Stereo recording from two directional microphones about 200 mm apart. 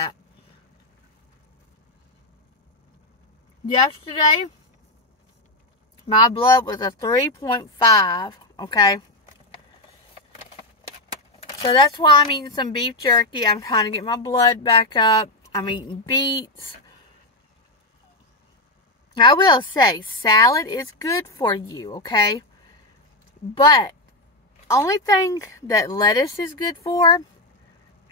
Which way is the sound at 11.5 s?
20° left (ahead or behind).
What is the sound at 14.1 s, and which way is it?
A woman's voice, 20° left (ahead or behind).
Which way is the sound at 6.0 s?
20° left (ahead or behind).